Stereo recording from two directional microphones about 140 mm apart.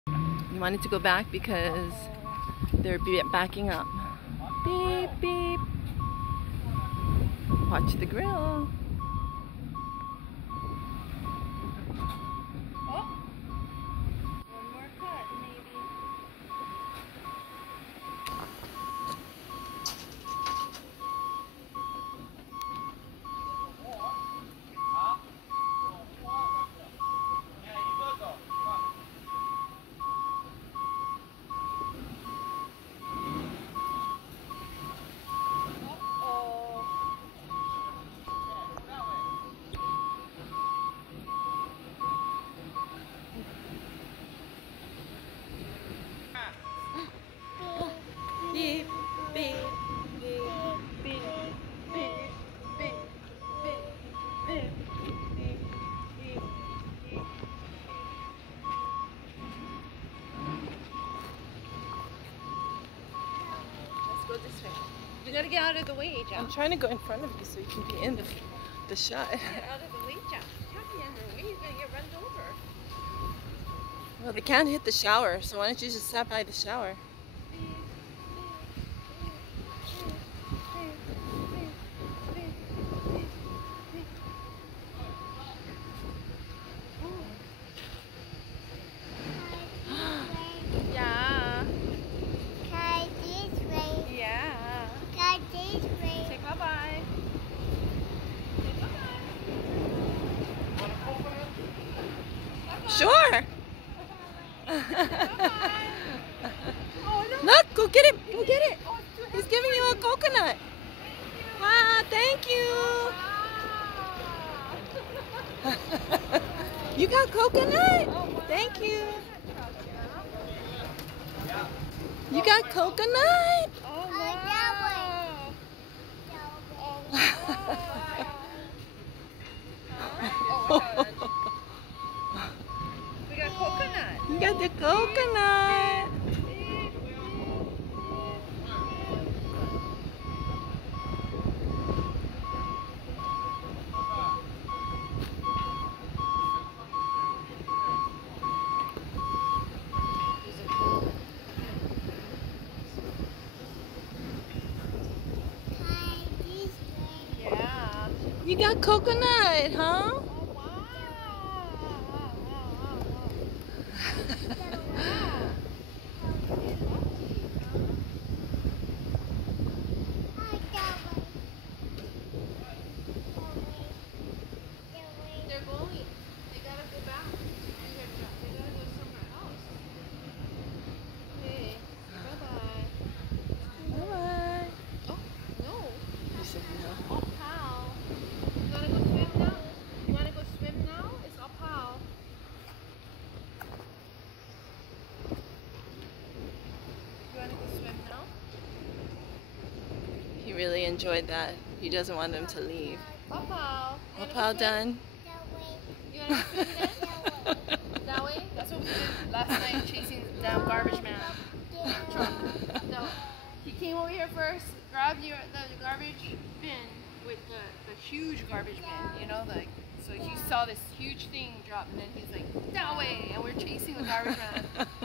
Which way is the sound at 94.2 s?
15° right (ahead or behind).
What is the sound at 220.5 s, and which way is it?
Speech, centre (ahead or behind).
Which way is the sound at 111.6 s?
5° left (ahead or behind).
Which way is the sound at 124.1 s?
5° left (ahead or behind).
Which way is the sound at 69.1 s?
5° right (ahead or behind).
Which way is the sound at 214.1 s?
5° right (ahead or behind).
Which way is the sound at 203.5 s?
5° left (ahead or behind).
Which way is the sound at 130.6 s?
5° left (ahead or behind).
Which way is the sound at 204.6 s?
5° right (ahead or behind).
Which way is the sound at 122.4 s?
Centre (ahead or behind).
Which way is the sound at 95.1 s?
5° left (ahead or behind).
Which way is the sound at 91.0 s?
5° left (ahead or behind).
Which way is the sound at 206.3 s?
10° right (ahead or behind).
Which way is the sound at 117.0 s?
30° right (ahead or behind).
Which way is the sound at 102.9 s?
15° right (ahead or behind).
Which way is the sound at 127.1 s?
Centre (ahead or behind).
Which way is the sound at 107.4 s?
Centre (ahead or behind).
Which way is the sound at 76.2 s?
5° right (ahead or behind).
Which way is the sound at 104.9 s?
10° left (ahead or behind).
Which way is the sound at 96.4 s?
5° right (ahead or behind).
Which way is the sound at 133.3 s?
Centre (ahead or behind).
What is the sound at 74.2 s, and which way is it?
Speech, 10° right (ahead or behind).